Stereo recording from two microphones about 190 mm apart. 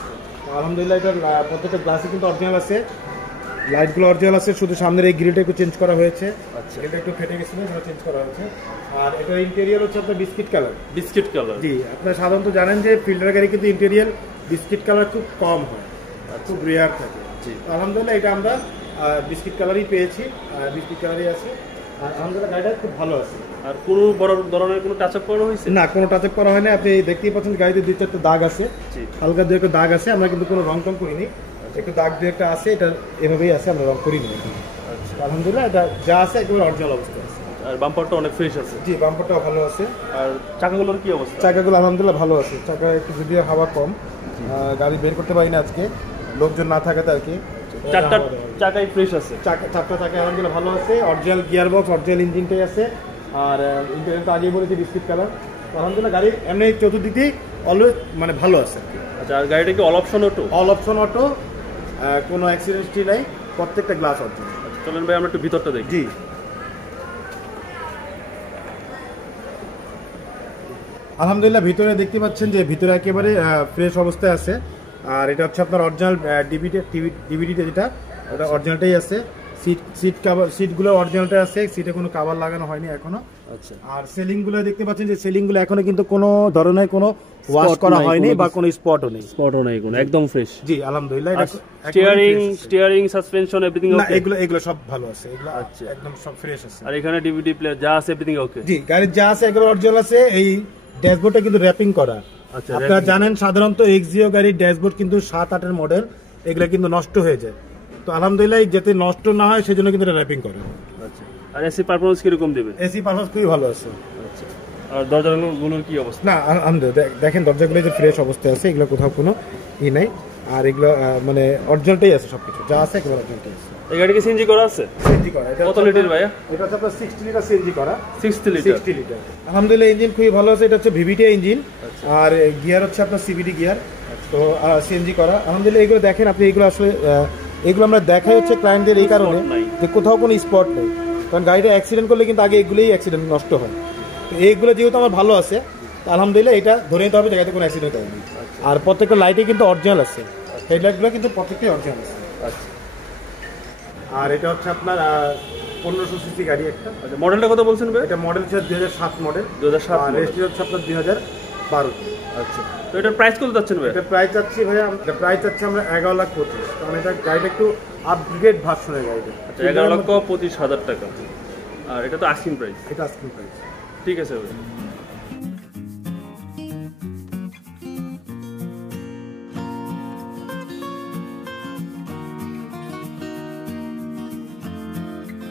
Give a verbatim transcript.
আলহামদুলিল্লাহ এটার প্রত্যেকটা গ্লাসে কিন্তু অরিজিনাল আছে, লাইটগুলো অরিজিনাল আছে, শুধু সামনের এই গ্রিলটা একটু চেঞ্জ করা হয়েছে। আচ্ছা, এটা একটু ফেটে গেছিল, সেটা চেঞ্জ করা হয়েছে। আর এটা ইন্টেরিয়র হচ্ছে আপনার বিস্কিট কালার। বিস্কিট কালার, জি। আপনারা সাধারণত জানেন যে ফিল্টার গাড়ি কিন্তু ইন্টেরিয়র বিস্কিট কালার খুব কম হয়, খুব রেয়ার থাকে। জি, আলহামদুলিল্লাহ এটা আমরা বিস্কিট কালারই পেয়েছি, বিস্কিট কালারই আছে। আর আলহামদুলিল্লাহ গাড়িটা খুব ভালো আছে। আর কোনো বড় ধরনের কোনো টাচ আপ করা হয়েছে না? কোনো টাচ আপ করা হয় না। আপনি দেখতেই পাচ্ছেন গাড়িতে দুই চারটা দাগ আছে, হালকা দুই একটা দাগ আছে। আমরা কিন্তু কোনো রং টং করিনি, একটু দাগ দুই একটা আছে, এটা এভাবেই আছে, আমরা রং করিনি। আচ্ছা, আলহামদুলিল্লাহ এটা যা আছে একেবারে অরিজিনাল অবস্থা আছে। আর বাম্পারটা অনেক ফ্রেশ আছে। জি, বাম্পারটাও ভালো আছে। আর চাকাগুলোর কি অবস্থা? চাকাগুলো আলহামদুলিল্লাহ ভালো আছে। চাকা একটু যদিও হাওয়া কম, গাড়ি বের করতে পারি না আজকে, লোকজন না থাকাতে আর কি। চারটা চাকাই ফ্রেশ আছে, চাকা চারটা চাকা আলহামদুলিল্লাহ ভালো আছে। অরিজিনাল গিয়ার বক্স, অরিজিনাল ইঞ্জিনটাই আছে। আর ইন্টেরিয়র তো আগেই বলেছি বিস্কিট কালার। আলহামদুলিল্লাহ গাড়ি এমনি চতুর্দিকেই অলওয়েজ মানে ভালো আছে। আচ্ছা, আর গাড়িটা কি all option auto? All option auto, কোনো অ্যাক্সিডেন্টই নাই, প্রত্যেকটা গ্লাস অরিজিনাল। আচ্ছা, চলেন ভাই আমরা একটু ভিতরটা দেখি। জি, আলহামদুলিল্লাহ ভিতরে দেখতে পাচ্ছেন যে ভিতরে একেবারে ফ্রেশ অবস্থায় আছে। আর এটা হচ্ছে আপনার অরিজিনাল ডিভিডি ডিভিডিটা, যেটা ওটা অরিজিনালটাই আছে। সিট সিট কাভার, সিটগুলো অরিজিনালটাই আছে, সিটে কোনো কাভার লাগানো হয়নি এখনো। আচ্ছা, আর সেলিংগুলো দেখতে পাচ্ছেন যে সেলিংগুলো এখনো কিন্তু কোনো ধরনের কোনো ওয়াশ করা হয়নি বা কোনো স্পটও নেই। স্পটও নেই কোনো, একদম ফ্রেশ। জি, আলহামদুলিল্লাহ। এটা steering steering suspension everything okay? এগুলো এগুলো সব ভালো আছে, এগুলো একদম সব ফ্রেশ আছে। আর এখানে ডিভিডি প্লেয়ার যা আছে এভরিথিং ওকে? জি, গাড়ির যা আছে একেবারে অরিজিনাল আছে। এই ড্যাশবোর্ডটা কিন্তু র‍্যাপিং করা। আচ্ছা, আপনারা জানেন সাধারণত এক্সিও গাড়ির ড্যাশবোর্ড কিন্তু সাত আটের মডেল, এগুলো কিন্তু নষ্ট হয়ে যায়। তো আলহামদুলিল্লাহ যাতে নষ্ট না হয় সেজন্য কিন্তু র‍্যাপিং করে। আচ্ছা, আর এসি পারফরম্যান্স কি রকম দিবেন? এসি পারফরম্যান্স খুবই ভালো আছে। আচ্ছা, আর দরজাগুলোর কি অবস্থা? না, আলহামদুলিল্লাহ দেখেন দরজাগুলো যে ফ্রেশ অবস্থায় আছে, এগুলো কোথাও কোনো ই নাই। আর এগুলো মানে অরিজিনালটাই আছে, সবকিছু যা আছে একেবারে অরিজিনালটাই আছে। এই গাড়ি কি সিএনজি করা আছে? সিএনজি করা। এটা কত লিটার ভাইয়া? এটা হচ্ছে আপনার ষাট লিটার সিএনজি করা। ষাট লিটার ষাট লিটার আলহামদুলিল্লাহ ইঞ্জিন খুবই ভালো আছে। এটা হচ্ছে ভিভিটি ইঞ্জিন। আর গিয়ার হচ্ছে আপনার সিবিডি গিয়ার। তো সিএনজি করা আলহামদুলিল্লাহ। এগুলো দেখেন আপনি, এগুলো আসলে এগুলো আমরা দেখাই হচ্ছে ক্লায়েন্টদের এই কারণে যে কোথাও কোনো স্পট নেই, কারণ গাড়িটা অ্যাক্সিডেন্ট করলে কিন্তু আগে এগুলোই অ্যাক্সিডেন্ট নষ্ট হয়। তো এইগুলো যেহেতু আমার ভালো আছে, আলহামদুলিল্লাহ এটা ধরে নিতে হবে জায়গাতে কোনো অ্যাক্সিডেন্ট হয়নি। আর প্রত্যেকটা লাইটে কিন্তু অরিজিনাল আছে, হেডলাইটগুলো কিন্তু প্রত্যেকটাই অরিজিনাল আছে। আচ্ছা, আর এটা হচ্ছে আপনার পনেরোশো সিসি গাড়ি একটা। আচ্ছা, মডেলটা কত বলছেন ভাই? এটা মডেল হচ্ছে দুই হাজার সাত মডেল। দুই হাজার সাত রেজিস্ট্রি হচ্ছে আপনার দুই হাজার বারো। আচ্ছা, তো এটার প্রাইস কত যাচ্ছেন ভাই? এটা প্রাইস যাচ্ছে ভাইয়া, এটা প্রাইস যাচ্ছে আমরা এগারো লাখ পঁচিশ। কারণ এটা গাড়িটা একটু আপগ্রেড ভার্সনের গাড়িটা। আচ্ছা, এগারো লক্ষ পঁচিশ হাজার টাকা। আর এটা তো আস্কিং প্রাইস? এটা আস্কিং প্রাইস। ঠিক আছে ভাই।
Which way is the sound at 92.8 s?
Centre (ahead or behind).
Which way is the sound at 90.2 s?
30° right (ahead or behind).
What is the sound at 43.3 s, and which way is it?
A man's voice, 40° left (ahead or behind).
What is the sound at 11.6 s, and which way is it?
A man's voice, 55° left (ahead or behind).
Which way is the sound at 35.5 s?
35° left (ahead or behind).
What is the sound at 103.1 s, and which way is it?
A man's voice, 30° left (ahead or behind).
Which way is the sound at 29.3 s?
50° left (ahead or behind).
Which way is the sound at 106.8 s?
20° left (ahead or behind).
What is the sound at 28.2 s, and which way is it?
A man's voice, 35° left (ahead or behind).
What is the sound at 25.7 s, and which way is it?
Speech, 50° left (ahead or behind).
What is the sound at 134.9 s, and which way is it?
Speech, 50° left (ahead or behind).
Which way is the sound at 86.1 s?
5° left (ahead or behind).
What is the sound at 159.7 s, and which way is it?
A man's voice, centre (ahead or behind).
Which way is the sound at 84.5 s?
35° right (ahead or behind).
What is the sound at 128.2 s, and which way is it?
A man's voice, 5° right (ahead or behind).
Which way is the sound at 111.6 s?
Centre (ahead or behind).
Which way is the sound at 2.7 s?
40° left (ahead or behind).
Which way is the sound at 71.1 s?
30° left (ahead or behind).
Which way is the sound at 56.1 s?
40° left (ahead or behind).